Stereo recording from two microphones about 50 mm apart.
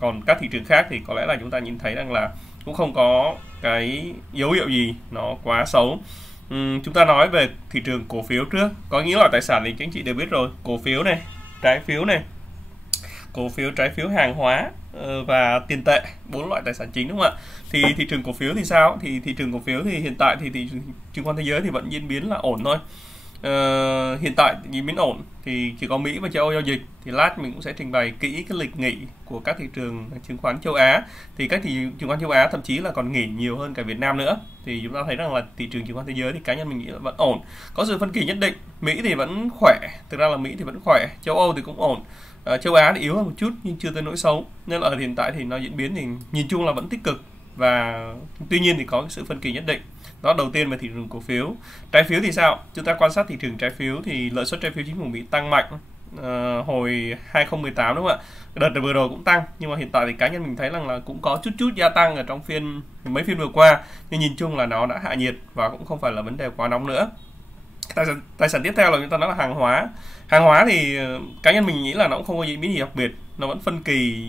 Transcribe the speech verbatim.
Còn các thị trường khác thì có lẽ là chúng ta nhìn thấy rằng là cũng không có cái dấu hiệu gì nó quá xấu. Uhm, chúng ta nói về thị trường cổ phiếu trước. Có những loại tài sản thì các anh chị đều biết rồi, cổ phiếu này, trái phiếu này, cổ phiếu, trái phiếu, hàng hóa và tiền tệ, bốn loại tài sản chính, đúng không ạ? Thì thị trường cổ phiếu thì sao? Thì thị trường cổ phiếu thì hiện tại thì thị trường chứng khoán thế giới thì vẫn diễn biến là ổn thôi. Uh, hiện tại diễn biến ổn thì chỉ có Mỹ và châu Âu giao dịch. Thì lát mình cũng sẽ trình bày kỹ cái lịch nghỉ của các thị trường chứng khoán châu Á. Thì các thị trường chứng khoán châu Á thậm chí là còn nghỉ nhiều hơn cả Việt Nam nữa. Thì chúng ta thấy rằng là thị trường chứng khoán thế giới thì cá nhân mình nghĩ là vẫn ổn, có sự phân kỳ nhất định. Mỹ thì vẫn khỏe, thực ra là Mỹ thì vẫn khỏe, châu Âu thì cũng ổn, uh, châu Á thì yếu hơn một chút nhưng chưa tới nỗi xấu. Nên là ở hiện tại thì nó diễn biến thì nhìn chung là vẫn tích cực, và tuy nhiên thì có cái sự phân kỳ nhất định. Đó, đầu tiên về thị trường cổ phiếu. Trái phiếu thì sao? Chúng ta quan sát thị trường trái phiếu thì lợi suất trái phiếu chính phủ Mỹ tăng mạnh uh, hồi hai không một tám, đúng không ạ? Đợt vừa rồi cũng tăng, nhưng mà hiện tại thì cá nhân mình thấy rằng là cũng có chút chút gia tăng ở trong phiên mấy phiên vừa qua, nhưng nhìn chung là nó đã hạ nhiệt và cũng không phải là vấn đề quá nóng nữa. Tài sản, tài sản tiếp theo là chúng ta nói là hàng hóa. Hàng hóa thì cá nhân mình nghĩ là nó cũng không có diễn biến gì đặc biệt, nó vẫn phân kỳ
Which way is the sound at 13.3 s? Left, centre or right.
Centre.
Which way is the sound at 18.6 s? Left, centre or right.
Centre.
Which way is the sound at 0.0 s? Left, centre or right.
Centre.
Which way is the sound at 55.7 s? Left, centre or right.
Centre.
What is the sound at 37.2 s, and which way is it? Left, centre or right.
Speech, centre.